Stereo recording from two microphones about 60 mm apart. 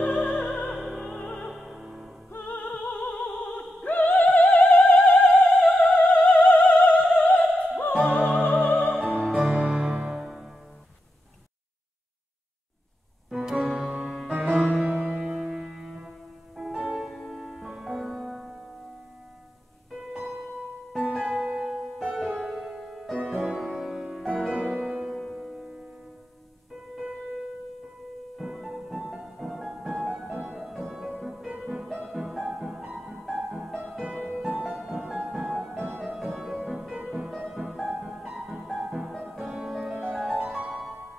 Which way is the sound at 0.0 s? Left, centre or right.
Left.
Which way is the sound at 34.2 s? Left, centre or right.
Centre.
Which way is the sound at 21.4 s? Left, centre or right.
Centre.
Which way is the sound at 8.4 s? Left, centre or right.
Right.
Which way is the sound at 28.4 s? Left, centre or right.
Centre.